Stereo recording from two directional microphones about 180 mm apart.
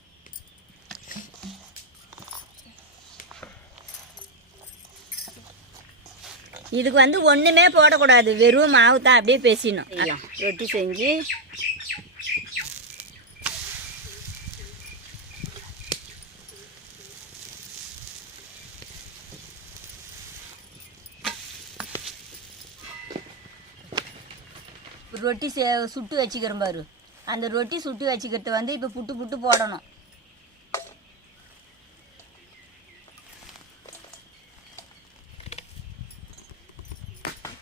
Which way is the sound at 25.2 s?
20° right (ahead or behind).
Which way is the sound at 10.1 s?
40° right (ahead or behind).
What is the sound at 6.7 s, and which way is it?
Speech, 85° right.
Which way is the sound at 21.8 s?
5° right (ahead or behind).